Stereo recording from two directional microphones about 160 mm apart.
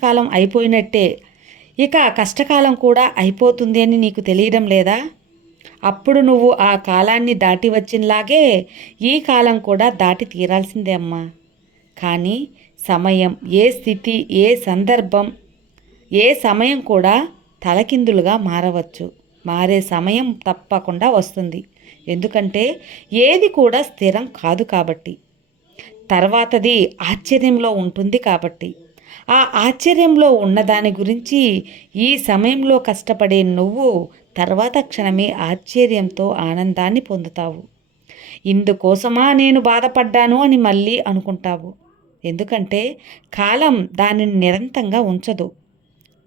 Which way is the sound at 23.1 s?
50° right (ahead or behind).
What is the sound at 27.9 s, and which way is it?
A woman's voice, 50° right (ahead or behind).